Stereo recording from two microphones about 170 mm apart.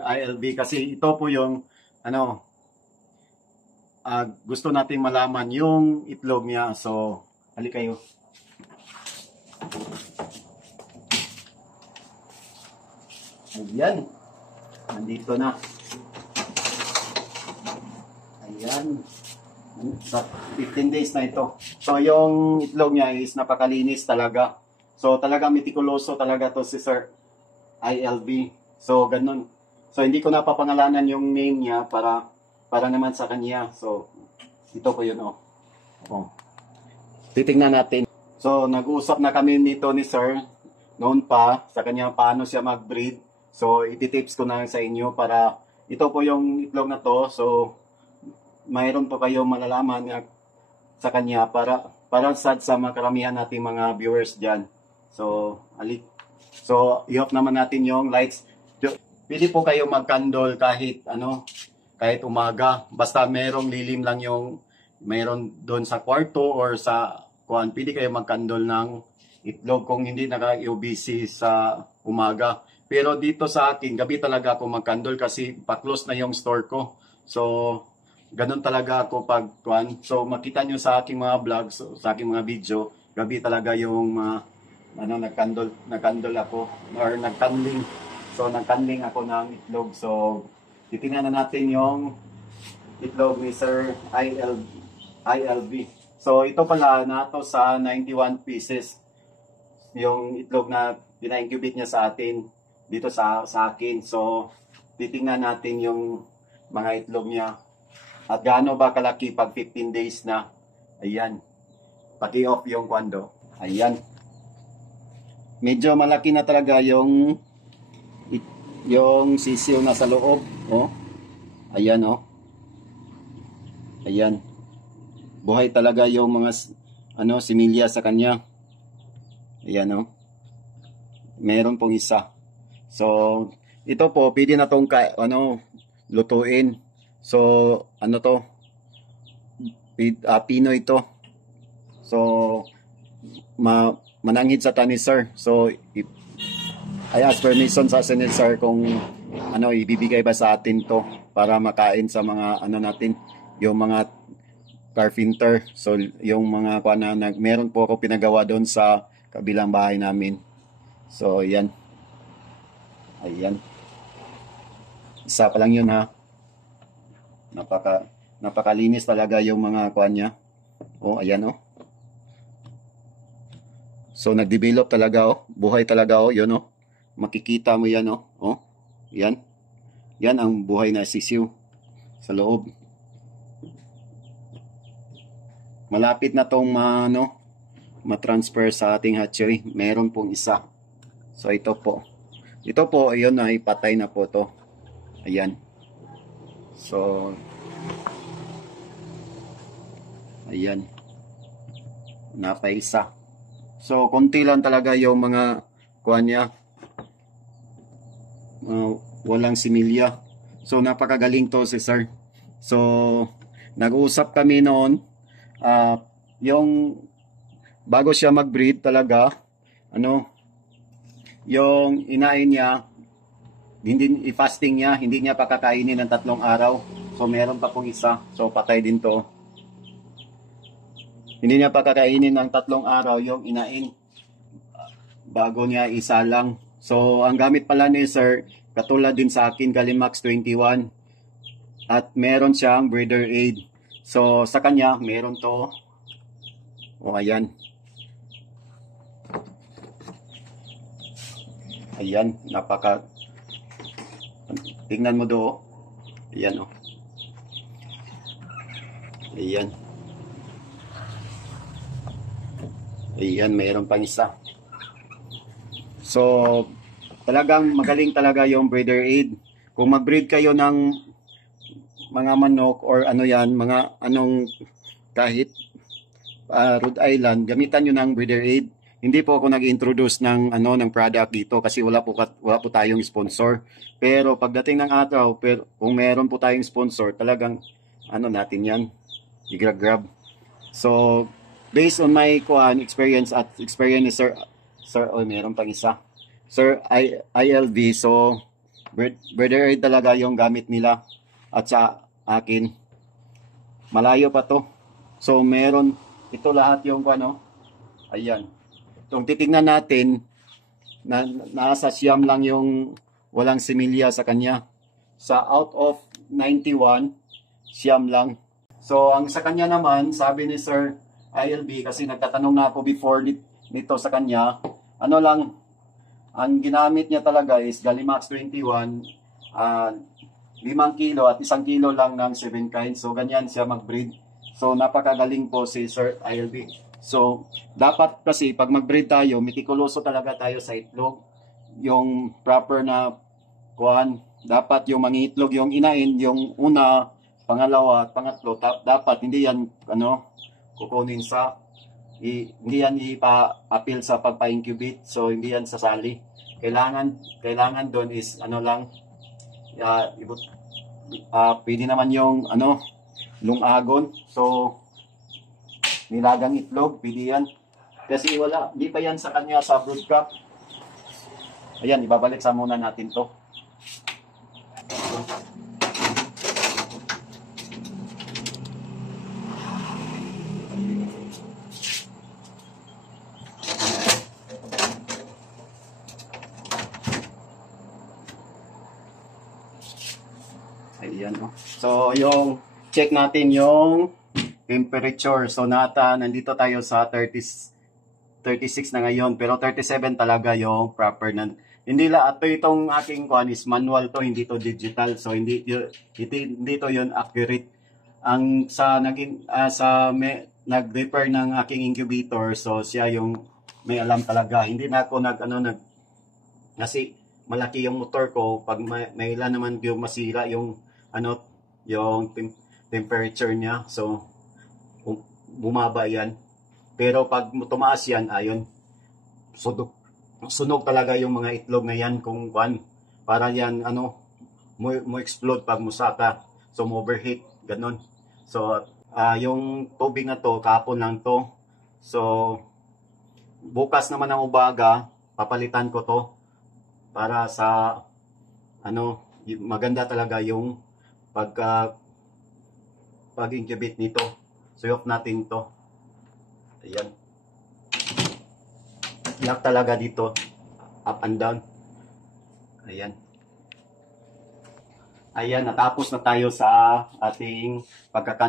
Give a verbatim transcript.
I L B kasi ito po yung ano uh, gusto nating malaman yung itlog niya. So, hali kayo. Ayan. Nandito na. Ayan. Sa fifteen days na ito. So, yung itlog niya is napakalinis talaga. So, talaga mitikuloso talaga to si Sir I L B. So, ganun. So, hindi ko napapangalanan yung name niya para para naman sa kanya. So, ito po yun, oh. Oh. Titingnan natin. So, nag-uusap na kami nito ni Sir noon pa sa kanya paano siya mag-breed. So, iti-tips ko na sa inyo para ito po yung itlog na to. So, mayroon po kayo malalaman sa kanya para para sad sa makaramihan nating mga viewers dyan. So, alik. So, i-off naman natin yung lights. Pwede po kayo mag-candle kahit ano, kahit umaga. Basta merong lilim lang yung mayroon doon sa kwarto or sa kuan. Pwede kayo mag-candle ng itlog kung hindi naka-U V C sa umaga. Pero dito sa akin, gabi talaga ako mag-candle kasi pa-close na yung store ko. So, ganun talaga ako pag kuan. So, makita nyo sa aking mga vlogs, sa aking mga video, gabi talaga yung uh, ano, nag-candle, nag-candle ako or nag-candling. So, nag-candling ako ng itlog. So, titingnan na natin yung itlog ni Sir I L B. So, ito pala na to sa ninety-one pieces. Yung itlog na pina-incubate niya sa atin, dito sa, sa akin. So, titingnan natin yung mga itlog niya. At gaano ba kalaki pag fifteen days na. Ayan. Paki-off yung kwando. Ayan. Medyo malaki na talaga yung yung sisiw na sa loob. Oh. Ayan, oh. Ayan. Buhay talaga yung mga ano, similya sa kanya. Ayan, oh. Meron pong isa. So, ito po, pwede na tong ano, lutuin. So, ano to? Uh, Pinoy ito. So, ma mananghid sa tani, Sir. So, if, I ask permission sa Senate, Sir, kung ano, ibibigay ba sa atin to para makain sa mga ano natin, yung mga carpenter. So, yung mga kuana, na, meron po ako pinagawa doon sa kabilang bahay namin. So, yan. Ayan. Isa pa lang yun, ha. Napaka, napakalinis talaga yung mga kuan niya. Oh, ayan, oh. So, nag-develop talaga, oh. Buhay talaga, oh. Yun, oh. Makikita mo yan, oh. Oh. Yan. Yan ang buhay na sisiw sa loob. Malapit na tong ano, matransfer sa ating hatchery. Meron pong isa. So, ito po. Ito po, ayun na, ipatay na po to. Ayan. So, ayan. Napaisa. So, konti lang talaga yung mga kuha niya. Uh, walang similya. So, napakagaling to si Sir. So, nag-uusap kami noon. Uh, yung bago siya mag-breed talaga, ano, yung inain niya, hindi i-fasting niya, hindi niya pakakainin ng tatlong araw. So, meron pa pong isa. So, patay din to. Hindi niya pakakainin ng tatlong araw yung inain. bago niya isalang. So ang gamit pala ni sir, katulad din sa akin, Galimax twenty-one, at meron siyang breather aid. So sa kanya meron to, o ayan, ayan, napaka, tingnan mo do, ayan o, ayan, ayan, mayroon pang isa. So talagang magaling talaga yung breeder aid. Kung mag-breed kayo ng mga manok or ano yan, mga anong kahit uh, Rhode Island, gamitan nyo ng breeder aid. Hindi po ako nag-introduce ng ano ng product dito kasi wala po wala po tayong sponsor. Pero pagdating ng araw, pero kung meron po tayong sponsor, talagang ano natin yan, i-grab. So based on my kuan experience at experience ni Sir Sir, oh, meron pang isa. Sir I, ILV, so breeder aid talaga yung gamit nila at sa akin. Malayo pa to. So meron ito lahat yung ano. Ayan. Kung titingnan natin, na, nasa siyam lang yung walang similya sa kanya. Sa out of ninety-one, siyam lang. So ang sa kanya naman, sabi ni Sir I L B, kasi nagtatanong na ako before nito sa kanya, ano lang, ang ginamit niya talaga is Galimax twenty-one, uh, limang kilo at isang kilo lang ng seven kinds. So ganyan siya mag-breed. So napakagaling po si Sir I L B. So dapat kasi pag mag-breed tayo, mitikuloso talaga tayo sa itlog. Yung proper na kuan, dapat yung mangitlog yung inain, yung una, pangalawa at pangatlo, dapat hindi yan ano kukunin sa I, hindi yan ipa-appeal sa pagpa-incubate, so hindi yan sasali. Kailangan kailangan doon is ano lang, uh, uh, pwede naman yung ano lungagon, so nilagang itlog, pwede yan. Kasi wala, hindi pa yan sa kanya sa brood crop. Ayan, ibabalik sa muna natin to. Ayan, oh. So yung check natin yung temperature. So nata nandito tayo sa thirty, thirty-six na ngayon, pero thirty-seven talaga yung proper na. Hindi la ato itong aking kuan is manual to, hindi to digital. So hindi hindi, hindi to yun accurate. Ang sa naging uh, sa nag-repair ng aking incubator, so siya yung may alam talaga. Hindi na ako nag ano nag kasi malaki yung motor ko, pag may, may ilan naman yung masira yung ano yung tem temperature niya, so bumaba yan. Pero pag tumaas yan, ayun, sunog, sunog talaga yung mga itlog na yan kung kuan, para yan ano mo, mo explode pag musaka, so mo overheat ganon. So uh, yung tubig na to kahapon lang to, so bukas naman ng umaga papalitan ko to para sa ano maganda talaga yung pagka pag-incubate nito. So i-off natin to. Ayan. Lock talaga dito, up and down. Ayan. Ayan, natapos na tayo sa ating pagkakan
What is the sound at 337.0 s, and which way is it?
Speech, 55° right (ahead or behind).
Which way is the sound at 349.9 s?
65° right (ahead or behind).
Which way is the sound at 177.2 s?
60° right (ahead or behind).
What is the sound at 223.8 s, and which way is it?
Speech, 75° right (ahead or behind).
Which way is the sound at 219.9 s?
65° right (ahead or behind).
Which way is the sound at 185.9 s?
80° right.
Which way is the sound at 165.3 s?
80° right.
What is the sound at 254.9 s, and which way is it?
Speech, 60° right (ahead or behind).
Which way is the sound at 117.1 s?
75° right (ahead or behind).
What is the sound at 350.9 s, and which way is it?
A man's voice, 45° right (ahead or behind).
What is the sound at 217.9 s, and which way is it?
Speech, 80° right.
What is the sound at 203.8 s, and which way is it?
A man's voice, 75° right (ahead or behind).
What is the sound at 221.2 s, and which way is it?
Speech, 80° right.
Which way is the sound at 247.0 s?
85° right.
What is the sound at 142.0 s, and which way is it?
Bird, 80° right.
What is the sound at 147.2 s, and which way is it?
Speech, 65° right (ahead or behind).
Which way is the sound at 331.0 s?
25° right (ahead or behind).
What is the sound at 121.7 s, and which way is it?
Speech, 70° right (ahead or behind).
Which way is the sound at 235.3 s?
55° right (ahead or behind).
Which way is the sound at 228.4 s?
70° right (ahead or behind).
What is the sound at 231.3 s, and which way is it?
A man's voice, 80° right.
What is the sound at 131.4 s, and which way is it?
Speech, 75° right (ahead or behind).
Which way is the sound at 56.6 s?
15° right (ahead or behind).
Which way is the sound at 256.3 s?
80° right.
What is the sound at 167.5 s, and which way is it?
A man's voice, 75° right (ahead or behind).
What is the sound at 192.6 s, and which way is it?
Speech, 65° right (ahead or behind).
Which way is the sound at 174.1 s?
80° right.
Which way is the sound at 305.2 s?
80° right.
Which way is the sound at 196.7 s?
50° right (ahead or behind).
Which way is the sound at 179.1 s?
50° right (ahead or behind).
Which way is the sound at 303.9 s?
80° right.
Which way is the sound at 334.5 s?
40° right (ahead or behind).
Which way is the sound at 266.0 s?
85° right.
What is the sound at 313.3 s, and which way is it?
Speech, 85° right.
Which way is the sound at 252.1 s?
45° right (ahead or behind).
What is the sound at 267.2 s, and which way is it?
A man's voice, 75° right (ahead or behind).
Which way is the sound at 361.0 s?
45° right (ahead or behind).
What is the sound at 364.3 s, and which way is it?
Speech, 35° right (ahead or behind).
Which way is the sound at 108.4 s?
5° right (ahead or behind).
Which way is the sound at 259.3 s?
50° right (ahead or behind).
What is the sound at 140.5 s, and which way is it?
Speech, 80° right.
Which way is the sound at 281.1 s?
70° right (ahead or behind).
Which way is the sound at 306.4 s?
70° right (ahead or behind).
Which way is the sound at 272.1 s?
75° right (ahead or behind).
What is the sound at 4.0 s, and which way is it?
Speech, 5° right (ahead or behind).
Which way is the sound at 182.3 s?
70° right (ahead or behind).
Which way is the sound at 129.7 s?
85° right.